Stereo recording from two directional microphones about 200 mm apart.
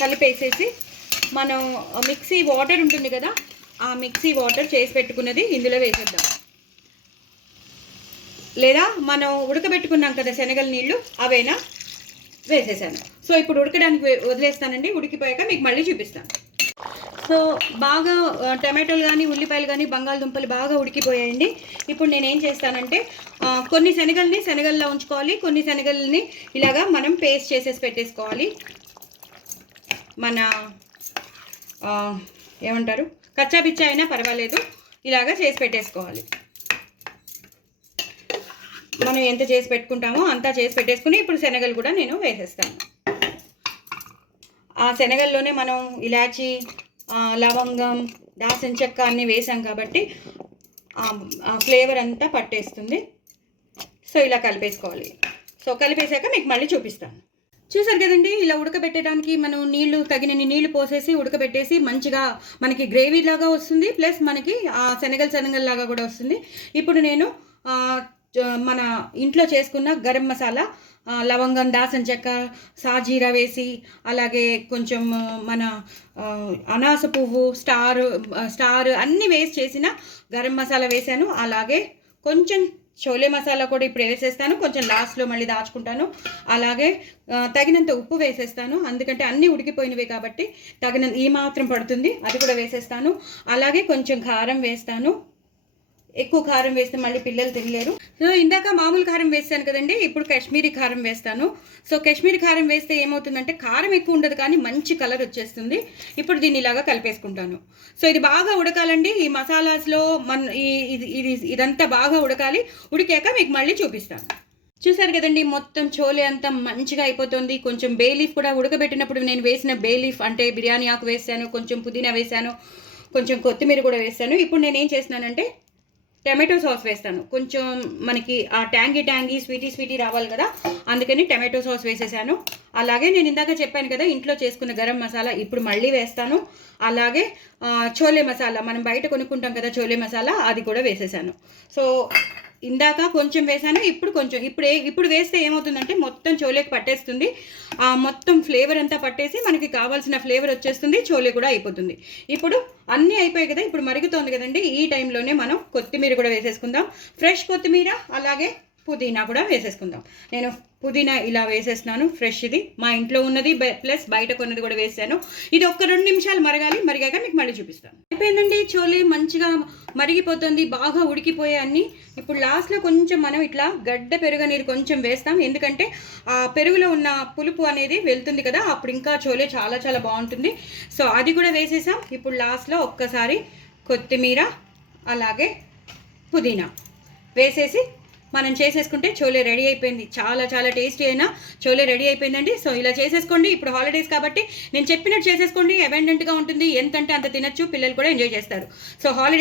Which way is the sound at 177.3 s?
55° left (ahead or behind).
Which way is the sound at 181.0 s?
50° left (ahead or behind).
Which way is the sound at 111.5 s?
45° left (ahead or behind).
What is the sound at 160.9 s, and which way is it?
Speech, 50° left (ahead or behind).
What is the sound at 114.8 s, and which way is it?
Speech, 40° left (ahead or behind).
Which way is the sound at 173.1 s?
50° left (ahead or behind).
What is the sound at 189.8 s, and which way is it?
A woman's voice, 50° left (ahead or behind).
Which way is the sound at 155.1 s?
45° left (ahead or behind).